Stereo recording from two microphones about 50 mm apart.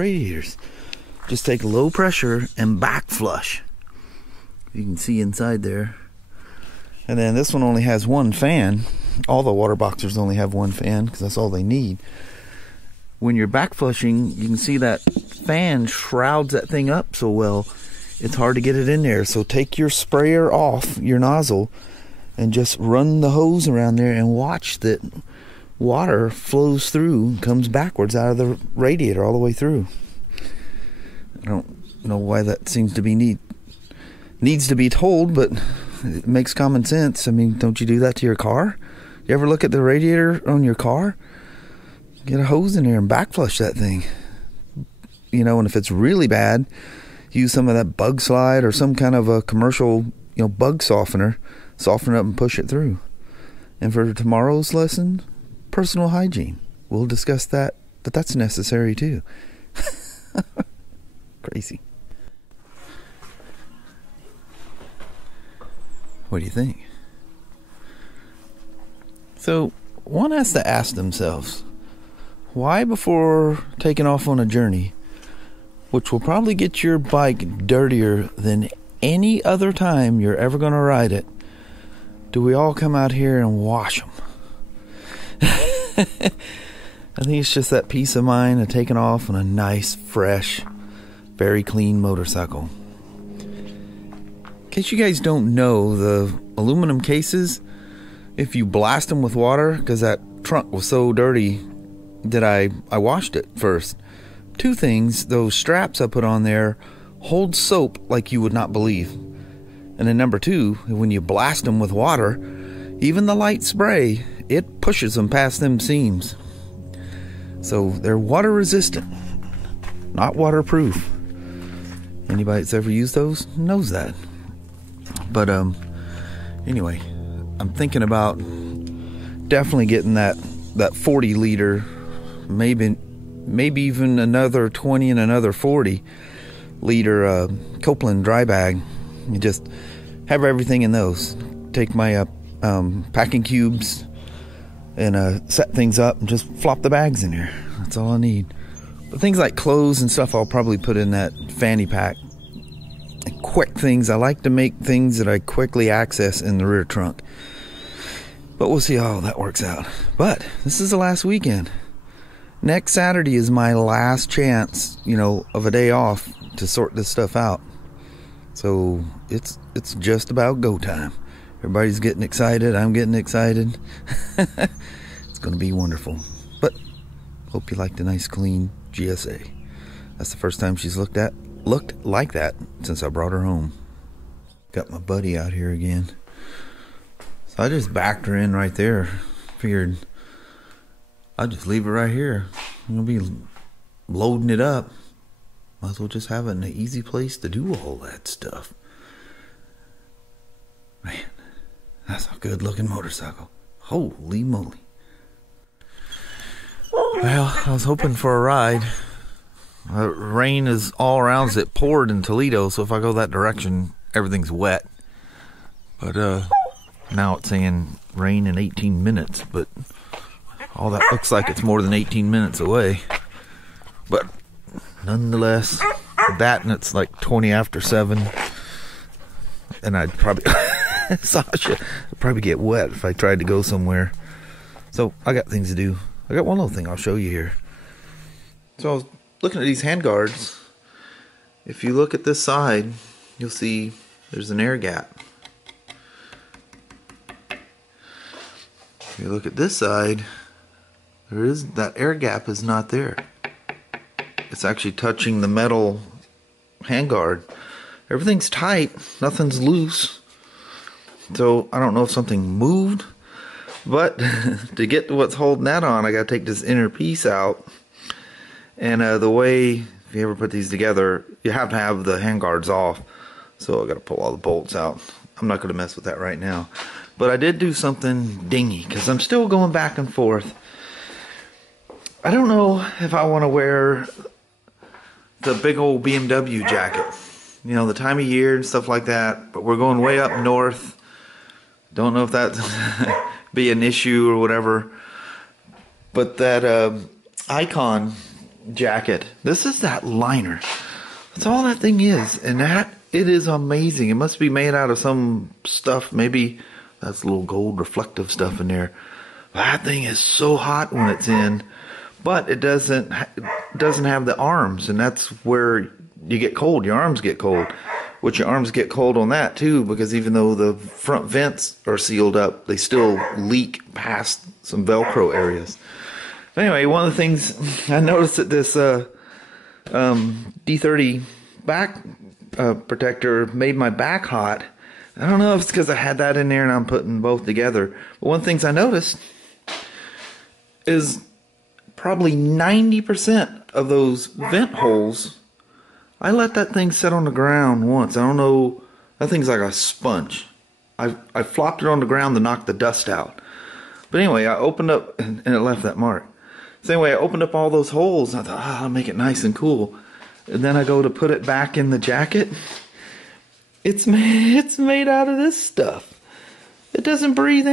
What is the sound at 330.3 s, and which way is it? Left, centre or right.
Speech, right.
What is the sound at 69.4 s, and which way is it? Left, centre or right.
Speech, centre.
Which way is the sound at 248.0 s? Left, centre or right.
Centre.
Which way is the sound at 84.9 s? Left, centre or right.
Centre.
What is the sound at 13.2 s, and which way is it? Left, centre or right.
Speech, centre.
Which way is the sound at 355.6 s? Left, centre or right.
Right.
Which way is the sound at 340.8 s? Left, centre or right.
Centre.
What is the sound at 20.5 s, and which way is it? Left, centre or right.
Speech, centre.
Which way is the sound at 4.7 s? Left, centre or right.
Centre.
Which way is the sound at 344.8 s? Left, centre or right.
Centre.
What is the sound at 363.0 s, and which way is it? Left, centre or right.
Sniff, centre.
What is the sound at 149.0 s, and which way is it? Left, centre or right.
Speech, centre.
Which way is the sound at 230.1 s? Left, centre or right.
Right.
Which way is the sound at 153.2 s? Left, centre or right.
Centre.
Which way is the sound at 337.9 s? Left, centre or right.
Centre.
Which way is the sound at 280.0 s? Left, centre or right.
Right.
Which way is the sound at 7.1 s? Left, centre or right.
Centre.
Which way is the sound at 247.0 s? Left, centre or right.
Centre.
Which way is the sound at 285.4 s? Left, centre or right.
Centre.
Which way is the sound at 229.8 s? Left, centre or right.
Centre.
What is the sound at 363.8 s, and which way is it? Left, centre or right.
Speech, centre.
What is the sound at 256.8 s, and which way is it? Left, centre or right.
Speech, centre.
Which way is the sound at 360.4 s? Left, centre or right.
Centre.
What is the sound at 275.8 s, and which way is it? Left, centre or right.
Speech, centre.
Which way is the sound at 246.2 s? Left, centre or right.
Centre.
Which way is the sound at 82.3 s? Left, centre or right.
Centre.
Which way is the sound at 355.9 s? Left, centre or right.
Centre.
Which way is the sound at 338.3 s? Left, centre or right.
Right.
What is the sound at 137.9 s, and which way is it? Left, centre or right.
Speech, centre.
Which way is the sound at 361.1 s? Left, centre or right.
Right.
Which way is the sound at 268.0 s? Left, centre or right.
Centre.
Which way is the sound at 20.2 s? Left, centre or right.
Centre.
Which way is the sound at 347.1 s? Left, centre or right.
Centre.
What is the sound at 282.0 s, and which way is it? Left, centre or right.
Speech, right.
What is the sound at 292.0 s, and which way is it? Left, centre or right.
A man's voice, centre.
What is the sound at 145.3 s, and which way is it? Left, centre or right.
Speech, centre.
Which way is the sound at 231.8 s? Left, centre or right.
Centre.